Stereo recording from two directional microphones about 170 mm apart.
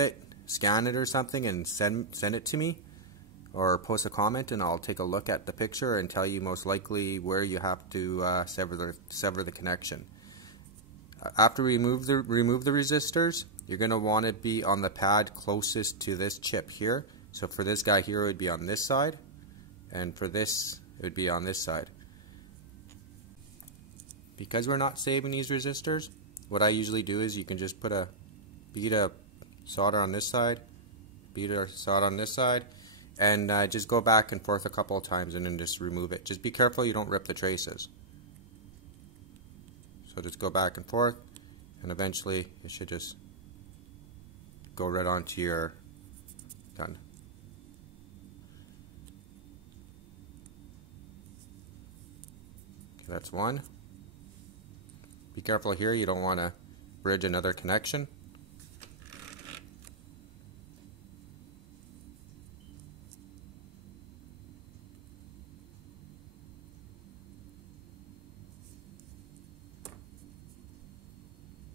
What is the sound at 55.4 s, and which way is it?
Speech, 25° left (ahead or behind).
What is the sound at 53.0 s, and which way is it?
Speech, 25° left (ahead or behind).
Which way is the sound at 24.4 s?
25° left (ahead or behind).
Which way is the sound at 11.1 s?
20° left (ahead or behind).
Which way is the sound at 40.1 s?
25° left (ahead or behind).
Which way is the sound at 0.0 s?
20° left (ahead or behind).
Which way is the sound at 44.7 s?
20° left (ahead or behind).